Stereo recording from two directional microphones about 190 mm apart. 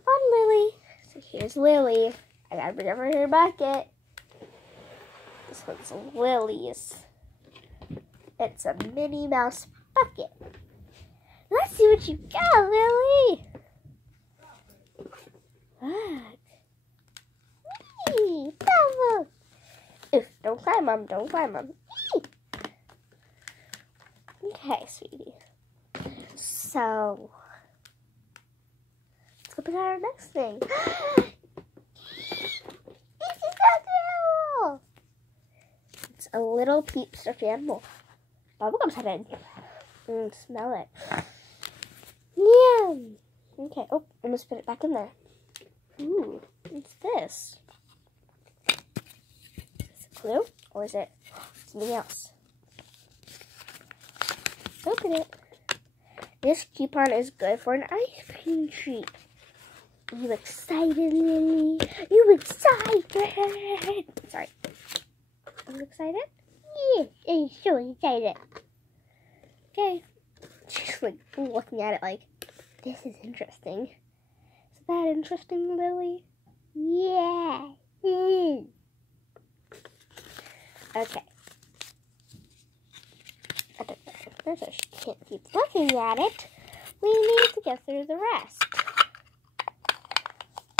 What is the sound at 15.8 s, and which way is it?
Speech, 10° right (ahead or behind).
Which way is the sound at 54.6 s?
Centre (ahead or behind).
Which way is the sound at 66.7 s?
15° right (ahead or behind).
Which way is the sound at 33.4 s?
15° right (ahead or behind).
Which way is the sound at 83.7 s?
10° right (ahead or behind).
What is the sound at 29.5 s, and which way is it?
Speech, 10° right (ahead or behind).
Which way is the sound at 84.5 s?
10° right (ahead or behind).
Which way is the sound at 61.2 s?
Centre (ahead or behind).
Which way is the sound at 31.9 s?
15° right (ahead or behind).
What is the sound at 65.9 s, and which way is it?
Speech, 10° right (ahead or behind).